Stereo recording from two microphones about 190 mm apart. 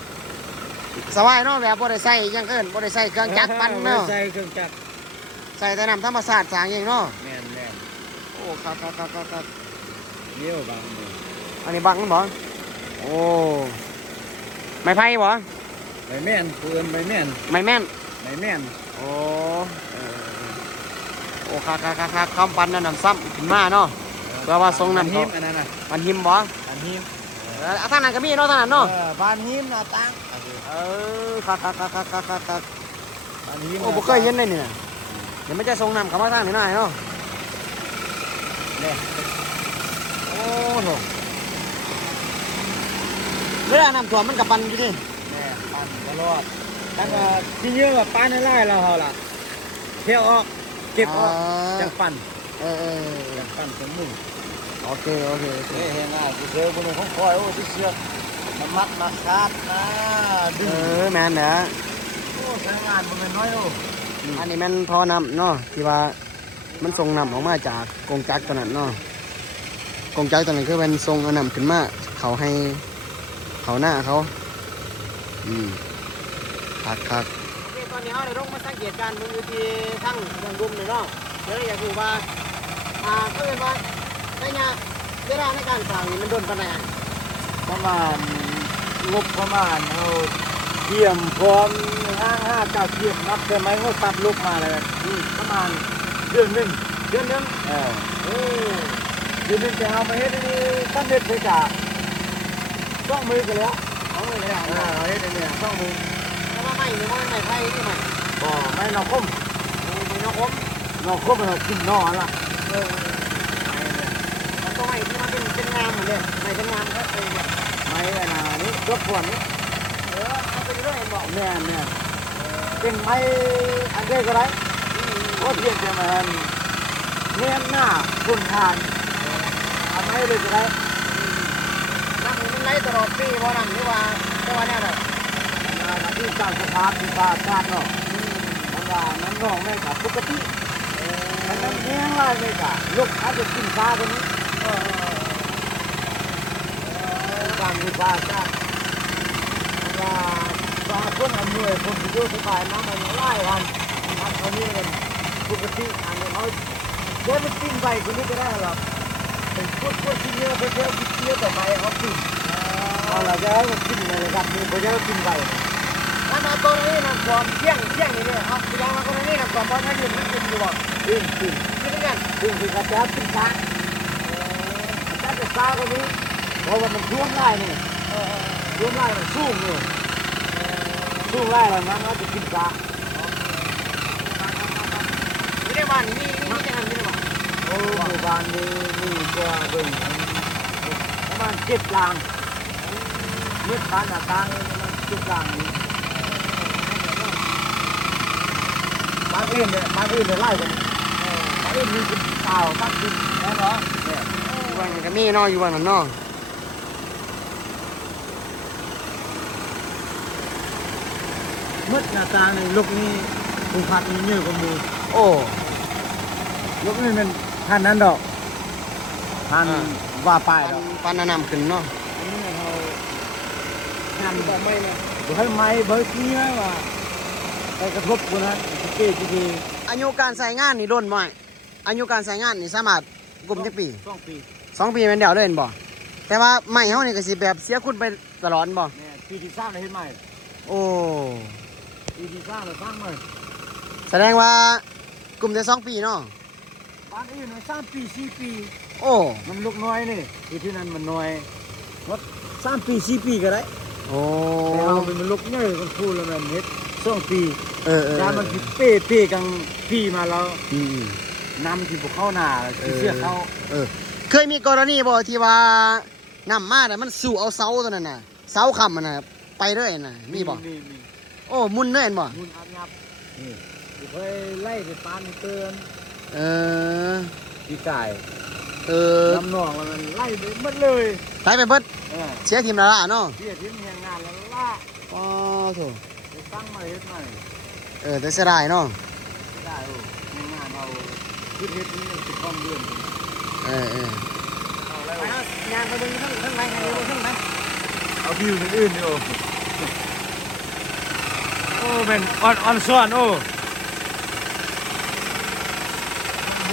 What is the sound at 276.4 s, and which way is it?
Speech, 25° right (ahead or behind).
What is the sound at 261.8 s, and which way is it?
Speech, 55° right (ahead or behind).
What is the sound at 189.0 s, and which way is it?
Vehicle, centre (ahead or behind).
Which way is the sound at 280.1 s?
Centre (ahead or behind).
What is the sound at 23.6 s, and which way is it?
Speech, centre (ahead or behind).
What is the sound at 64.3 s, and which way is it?
Speech, 10° right (ahead or behind).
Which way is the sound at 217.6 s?
15° left (ahead or behind).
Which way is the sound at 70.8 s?
20° right (ahead or behind).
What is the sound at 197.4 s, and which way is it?
Vehicle, centre (ahead or behind).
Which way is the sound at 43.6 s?
30° right (ahead or behind).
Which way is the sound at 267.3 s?
20° right (ahead or behind).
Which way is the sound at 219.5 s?
20° left (ahead or behind).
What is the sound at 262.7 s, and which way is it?
Speech, 55° right (ahead or behind).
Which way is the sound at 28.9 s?
35° right (ahead or behind).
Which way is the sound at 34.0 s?
15° right (ahead or behind).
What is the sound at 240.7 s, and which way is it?
Speech, 15° right (ahead or behind).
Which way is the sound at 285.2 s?
40° right (ahead or behind).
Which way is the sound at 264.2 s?
25° right (ahead or behind).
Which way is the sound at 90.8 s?
Centre (ahead or behind).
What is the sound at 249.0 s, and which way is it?
Speech, 25° right (ahead or behind).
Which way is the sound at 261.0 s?
55° right (ahead or behind).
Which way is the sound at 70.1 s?
20° right (ahead or behind).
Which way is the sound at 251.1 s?
Centre (ahead or behind).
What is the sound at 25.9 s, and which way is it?
Speech, 10° right (ahead or behind).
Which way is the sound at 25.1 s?
50° right (ahead or behind).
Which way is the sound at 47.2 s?
50° right (ahead or behind).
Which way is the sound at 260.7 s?
35° right (ahead or behind).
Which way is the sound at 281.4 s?
30° right (ahead or behind).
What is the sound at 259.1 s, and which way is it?
Speech, centre (ahead or behind).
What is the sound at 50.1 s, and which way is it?
Speech, 65° right (ahead or behind).